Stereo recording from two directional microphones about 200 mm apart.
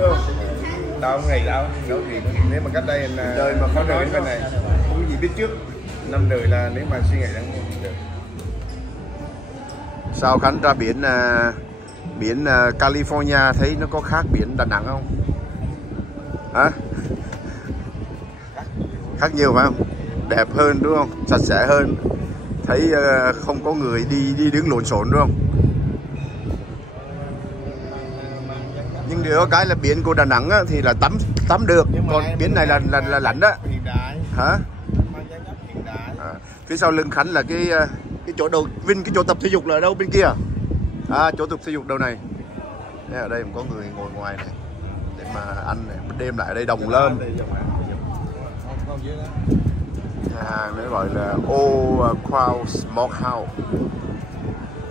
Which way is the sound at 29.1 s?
15° right (ahead or behind).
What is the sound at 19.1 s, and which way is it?
Speech, 15° right (ahead or behind).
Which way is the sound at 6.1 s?
5° right (ahead or behind).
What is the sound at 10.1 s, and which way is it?
Speech, 10° right (ahead or behind).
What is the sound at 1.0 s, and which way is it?
Speech, centre (ahead or behind).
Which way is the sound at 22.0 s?
Centre (ahead or behind).